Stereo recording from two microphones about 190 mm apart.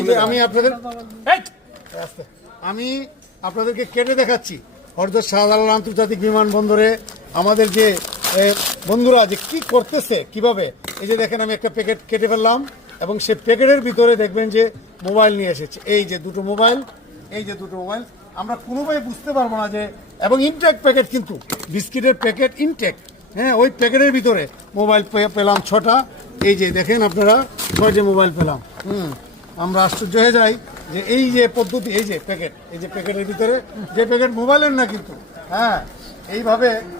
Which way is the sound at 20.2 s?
25° left (ahead or behind).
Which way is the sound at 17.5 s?
10° left (ahead or behind).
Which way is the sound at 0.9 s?
Centre (ahead or behind).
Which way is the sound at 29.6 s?
25° left (ahead or behind).